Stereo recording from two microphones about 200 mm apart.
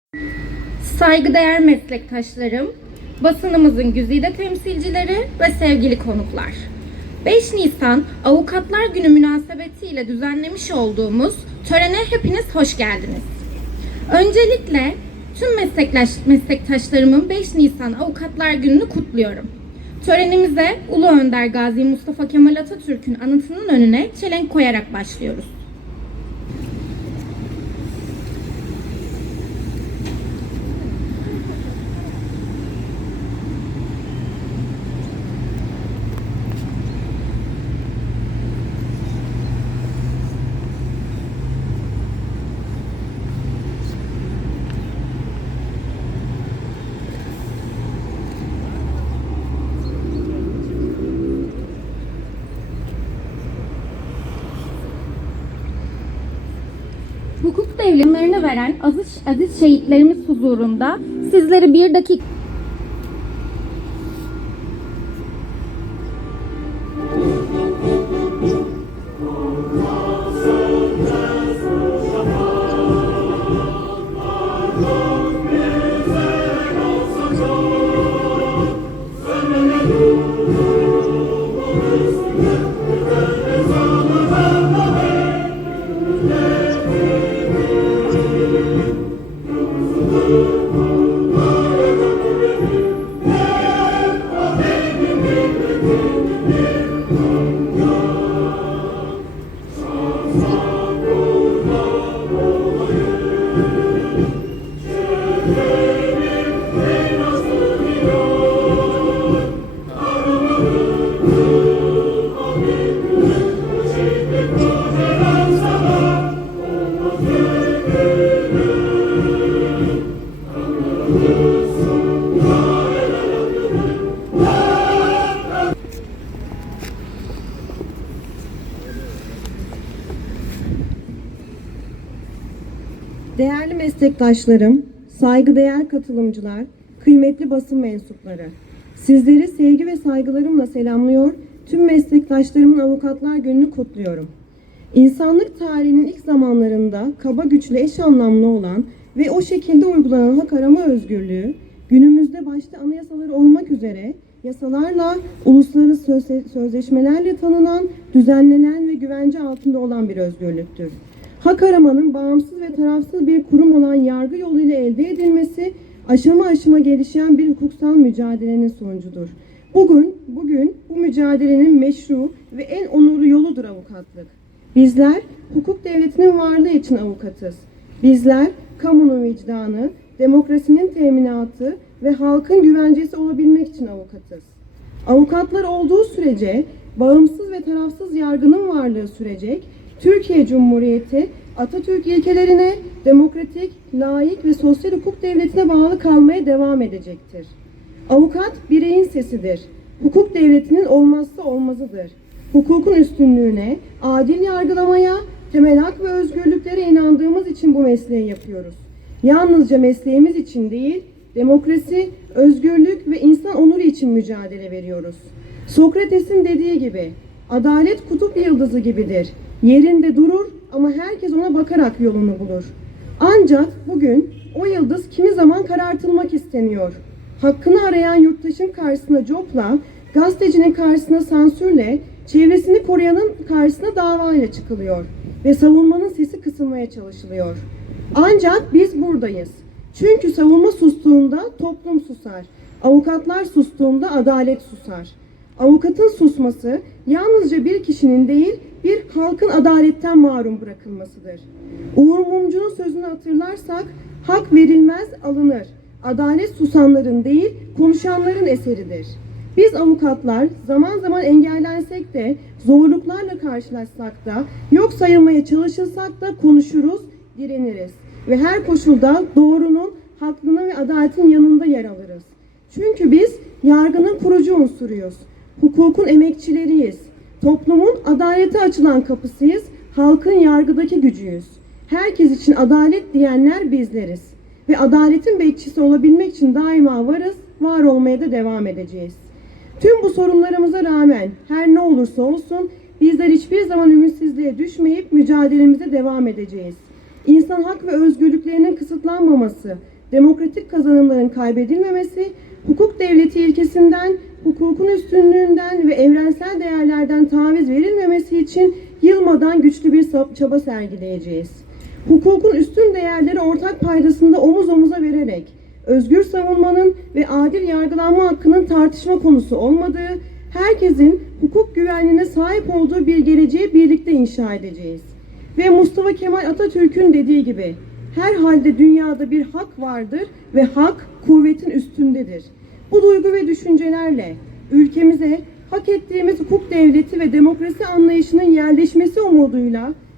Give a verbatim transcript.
Saygıdeğer meslektaşlarım, basınımızın güzide temsilcileri ve sevgili konuklar. beş Nisan Avukatlar Günü münasebetiyle düzenlemiş olduğumuz törene hepiniz hoş geldiniz. Öncelikle tüm meslektaş, meslektaşlarımın beş Nisan Avukatlar Günü'nü kutluyorum. Törenimize Ulu Önder Gazi Mustafa Kemal Atatürk'ün anıtının önüne çelenk koyarak başlıyoruz. Hukuk devletlerini veren aziz, aziz şehitlerimiz huzurunda sizleri bir dakika Değerli meslektaşlarım, saygıdeğer katılımcılar, kıymetli basın mensupları, sizleri sevgi ve saygılarımla selamlıyor, tüm meslektaşlarımın Avukatlar Günü'nü kutluyorum. İnsanlık tarihinin ilk zamanlarında kaba güçle eş anlamlı olan ve o şekilde uygulanan hak arama özgürlüğü, günümüzde başta anayasaları olmak üzere yasalarla, uluslararası sözleşmelerle tanınan, düzenlenen ve güvence altında olan bir özgürlüktür. Hak aramanın bağımsız ve tarafsız bir kurum olan yargı yoluyla elde edilmesi, aşama aşama gelişen bir hukuksal mücadelenin sonucudur. Bugün, bugün bu mücadelenin meşru ve en onurlu yoludur avukatlık. Bizler hukuk devletinin varlığı için avukatız. Bizler kamunun vicdanı, demokrasinin teminatı ve halkın güvencesi olabilmek için avukatız. Avukatlar olduğu sürece, bağımsız ve tarafsız yargının varlığı sürecek, Türkiye Cumhuriyeti Atatürk ilkelerine, demokratik, laik ve sosyal hukuk devletine bağlı kalmaya devam edecektir. Avukat bireyin sesidir. Hukuk devletinin olmazsa olmazıdır. Hukukun üstünlüğüne, adil yargılamaya, temel hak ve özgürlüklere inandığımız için bu mesleği yapıyoruz. Yalnızca mesleğimiz için değil, demokrasi, özgürlük ve insan onuru için mücadele veriyoruz. Sokrates'in dediği gibi, adalet kutup yıldızı gibidir. Yerinde durur ama herkes ona bakarak yolunu bulur. Ancak bugün o yıldız kimi zaman karartılmak isteniyor. Hakkını arayan yurttaşın karşısına copla, gazetecinin karşısına sansürle, çevresini koruyanın karşısına davayla çıkılıyor ve savunmanın sesi kısılmaya çalışılıyor. Ancak biz buradayız. Çünkü savunma sustuğunda toplum susar. Avukatlar sustuğunda adalet susar. Avukatın susması yalnızca bir kişinin değil, bir halkın adaletten mahrum bırakılmasıdır. Uğur Mumcu'nun sözünü hatırlarsak, hak verilmez alınır. Adalet susanların değil, konuşanların eseridir. Biz avukatlar zaman zaman engellensek de, zorluklarla karşılaşsak da, yok sayılmaya çalışılsak da konuşuruz, direniriz. Ve her koşulda doğrunun, haklının ve adaletin yanında yer alırız. Çünkü biz yargının kurucu unsuruyuz. Hukukun emekçileriyiz. Toplumun adalete açılan kapısıyız. Halkın yargıdaki gücüyüz. Herkes için adalet diyenler bizleriz. Ve adaletin bekçisi olabilmek için daima varız, var olmaya da devam edeceğiz. Tüm bu sorunlarımıza rağmen her ne olursa olsun bizler hiçbir zaman ümitsizliğe düşmeyip mücadelemize devam edeceğiz. İnsan hak ve özgürlüklerinin kısıtlanmaması, demokratik kazanımların kaybedilmemesi, hukuk devleti ilkesinden, hukukun üstünlüğünden ve evrensel değerlerden taviz verilmemesi için yılmadan güçlü bir çaba sergileyeceğiz. Hukukun üstün değerleri ortak paydasında omuz omuza vererek, özgür savunmanın ve adil yargılanma hakkının tartışma konusu olmadığı, herkesin hukuk güvenliğine sahip olduğu bir geleceği birlikte inşa edeceğiz. Ve Mustafa Kemal Atatürk'ün dediği gibi, her halde dünyada bir hak vardır ve hak kuvvetin üstündedir. Bu duygu ve düşüncelerle ülkemize hak ettiğimiz hukuk devleti ve demokrasi anlayışının yerleşmesi umuduyla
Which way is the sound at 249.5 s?
45° right (ahead or behind).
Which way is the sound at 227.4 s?
45° right (ahead or behind).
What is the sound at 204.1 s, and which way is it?
A woman's voice, 45° right (ahead or behind).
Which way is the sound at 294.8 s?
45° right (ahead or behind).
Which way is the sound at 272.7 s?
45° right (ahead or behind).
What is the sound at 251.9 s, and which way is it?
A woman's voice, 45° right (ahead or behind).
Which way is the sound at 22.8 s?
50° right (ahead or behind).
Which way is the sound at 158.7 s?
45° right (ahead or behind).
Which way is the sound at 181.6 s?
45° right (ahead or behind).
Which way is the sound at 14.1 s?
50° right (ahead or behind).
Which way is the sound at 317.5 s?
45° right (ahead or behind).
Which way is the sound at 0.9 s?
45° right (ahead or behind).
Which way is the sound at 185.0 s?
50° right (ahead or behind).